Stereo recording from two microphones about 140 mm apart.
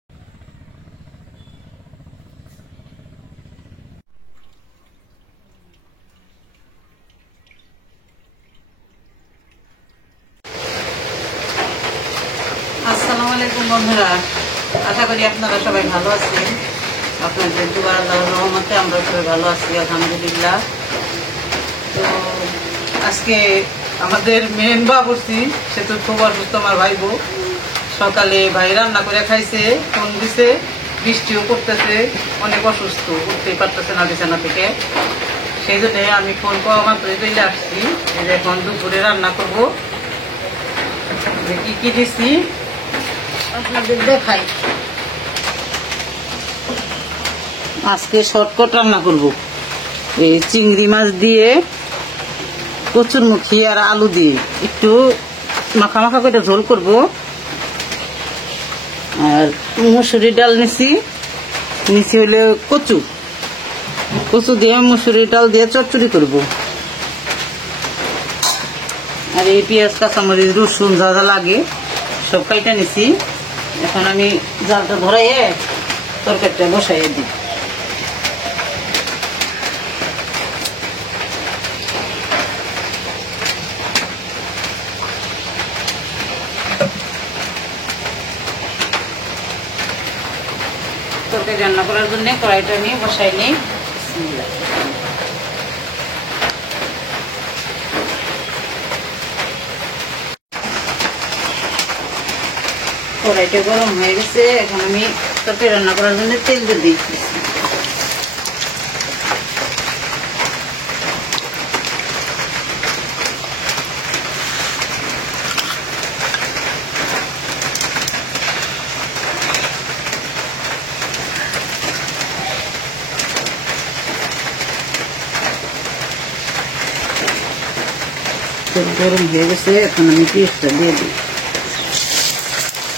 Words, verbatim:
আসসালামু আলাইকুম বন্ধুরা, আশা করি আপনারা সবাই ভালো আছেন। আপনাদের দুবার আল্লাহর রহমতে আমরা সবাই ভালো আছি আলহামদুলিল্লাহ। তো আজকে আমাদের মেন বাবুর্চি সে তো খুব অসুস্থ, আমার ভাই বউ। সকালে ভাই রান্না করে খাইছে, ফোন দিছে, বৃষ্টিও করতেছে, অনেক অসুস্থ, উঠতেই পারতেছে না বিছানা থেকে। সেই জন্য আমি ফোন পাওয়া মাত্রই চলে আসছি। এখন দুপুরে রান্না করবো, কি কি দিচ্ছি আপনাদের দেখাই। আজকে শর্টকাট রান্না করব, এই চিংড়ি মাছ দিয়ে কচুরমুখী আর আলু দিয়ে একটু মাখা মাখা করে ঝোল করব। আর মুসুরি ডাল নিছি, নিচি হইলে কচু কচু দিয়ে মুসুরি ডাল দিয়ে চচ্চড়ি করব। আর এই পেঁয়াজ কাঁচামরিচ রসুন যা যা লাগে সব কাইটা নিছি। এখন আমি জালটা ধরাইয়ে তরকারিটা বসাইয়ে দিই। তরকারি রান্না করার জন্য কড়াইটা নিয়ে বসাই নিই। কড়াইটা গরম হয়ে গেছে, এখন আমি তরকারি রান্না করার জন্য তেল দিয়ে দিচ্ছি। তেল গরম হয়ে গেছে, এখন আমি পেঁয়াজটা দিয়ে দিই।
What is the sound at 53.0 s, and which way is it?
Speech, 25° right (ahead or behind).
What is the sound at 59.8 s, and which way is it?
Speech, centre (ahead or behind).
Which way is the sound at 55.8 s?
10° right (ahead or behind).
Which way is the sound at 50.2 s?
30° right (ahead or behind).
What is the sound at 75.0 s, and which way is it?
Speech, centre (ahead or behind).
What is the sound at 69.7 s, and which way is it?
Speech, 5° right (ahead or behind).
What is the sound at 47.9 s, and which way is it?
Speech, 25° right (ahead or behind).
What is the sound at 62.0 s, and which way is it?
Speech, 15° right (ahead or behind).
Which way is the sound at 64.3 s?
35° right (ahead or behind).